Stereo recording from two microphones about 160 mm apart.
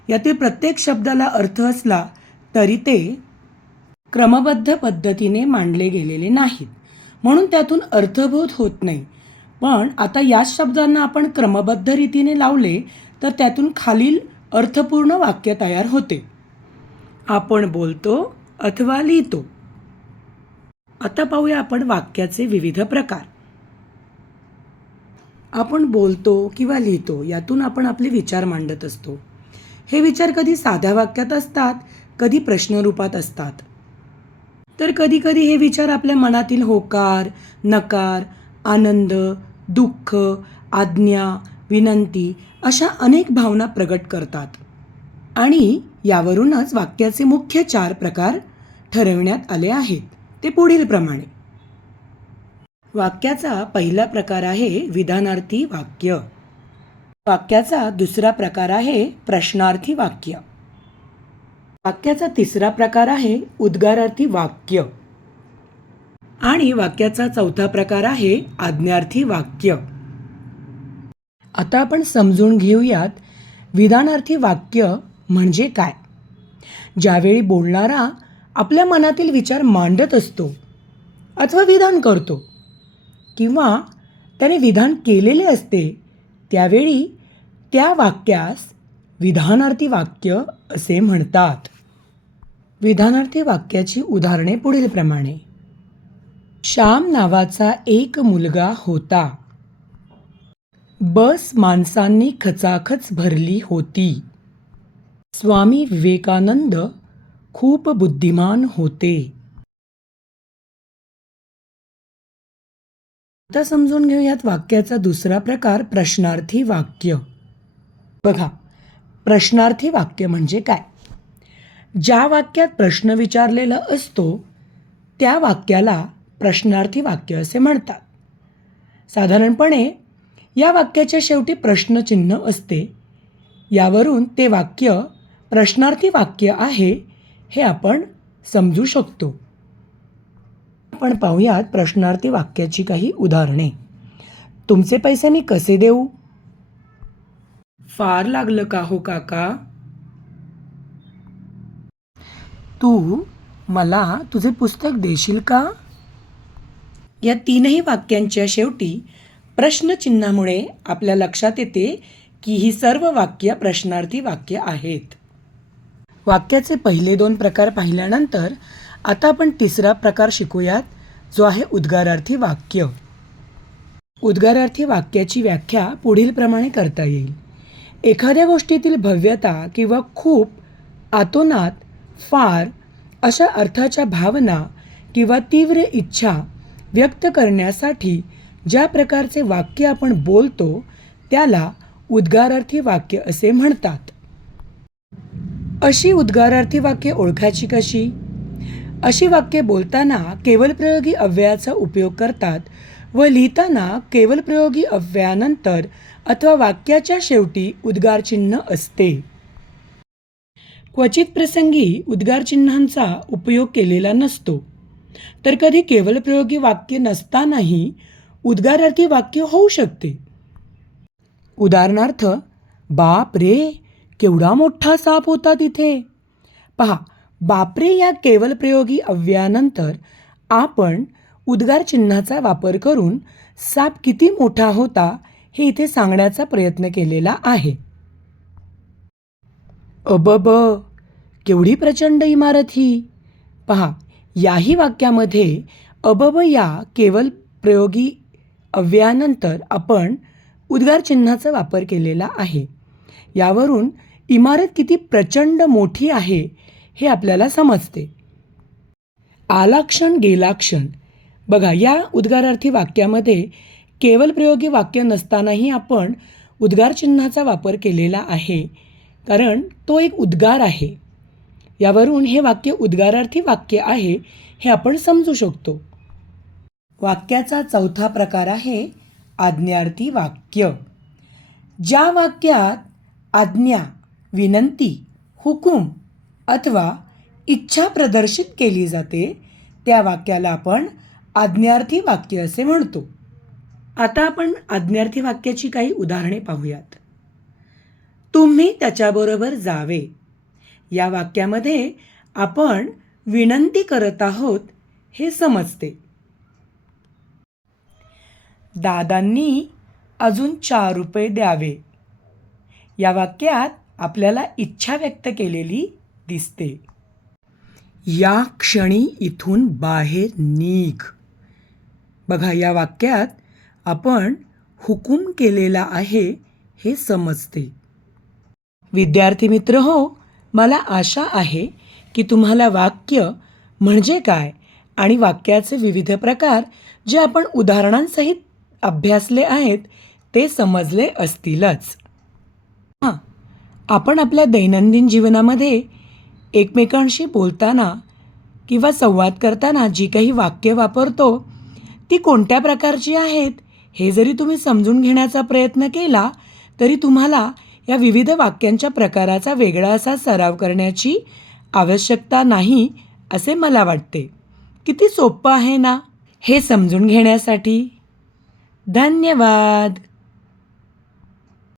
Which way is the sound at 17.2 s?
10° left (ahead or behind).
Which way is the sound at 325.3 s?
20° left (ahead or behind).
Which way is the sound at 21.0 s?
10° left (ahead or behind).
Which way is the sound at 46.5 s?
25° left (ahead or behind).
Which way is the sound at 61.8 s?
10° left (ahead or behind).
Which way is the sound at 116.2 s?
25° left (ahead or behind).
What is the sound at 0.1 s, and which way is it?
Speech, 20° left (ahead or behind).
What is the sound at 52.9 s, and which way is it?
A woman's voice, 20° left (ahead or behind).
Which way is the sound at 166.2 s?
25° left (ahead or behind).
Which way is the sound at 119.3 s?
25° left (ahead or behind).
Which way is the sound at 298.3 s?
5° left (ahead or behind).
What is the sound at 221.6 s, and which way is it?
A woman's voice, 25° left (ahead or behind).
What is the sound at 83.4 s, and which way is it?
Speech, 25° left (ahead or behind).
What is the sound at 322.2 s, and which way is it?
A woman's voice, 20° left (ahead or behind).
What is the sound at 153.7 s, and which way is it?
Speech, 25° left (ahead or behind).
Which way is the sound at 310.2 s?
5° left (ahead or behind).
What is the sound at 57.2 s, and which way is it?
Speech, 15° left (ahead or behind).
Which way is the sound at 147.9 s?
10° left (ahead or behind).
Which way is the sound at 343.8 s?
35° left (ahead or behind).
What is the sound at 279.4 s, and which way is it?
A woman's voice, 25° left (ahead or behind).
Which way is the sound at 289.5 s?
25° left (ahead or behind).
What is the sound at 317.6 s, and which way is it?
Speech, 20° left (ahead or behind).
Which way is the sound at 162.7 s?
5° left (ahead or behind).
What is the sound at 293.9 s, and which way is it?
Speech, 10° left (ahead or behind).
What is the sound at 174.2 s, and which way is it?
Speech, 30° left (ahead or behind).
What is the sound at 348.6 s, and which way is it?
Speech, 30° left (ahead or behind).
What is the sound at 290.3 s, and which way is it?
A woman's voice, 25° left (ahead or behind).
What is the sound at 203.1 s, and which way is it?
A woman's voice, 35° left (ahead or behind).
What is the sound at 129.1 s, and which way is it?
A woman's voice, 35° left (ahead or behind).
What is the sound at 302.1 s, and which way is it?
A woman's voice, 10° left (ahead or behind).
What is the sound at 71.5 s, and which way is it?
Speech, 30° left (ahead or behind).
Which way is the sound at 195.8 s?
30° left (ahead or behind).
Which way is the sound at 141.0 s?
20° left (ahead or behind).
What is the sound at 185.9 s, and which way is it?
A woman's voice, 30° left (ahead or behind).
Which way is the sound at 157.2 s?
5° left (ahead or behind).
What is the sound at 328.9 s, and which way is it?
Speech, 35° left (ahead or behind).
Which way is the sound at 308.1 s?
10° left (ahead or behind).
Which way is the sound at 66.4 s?
15° left (ahead or behind).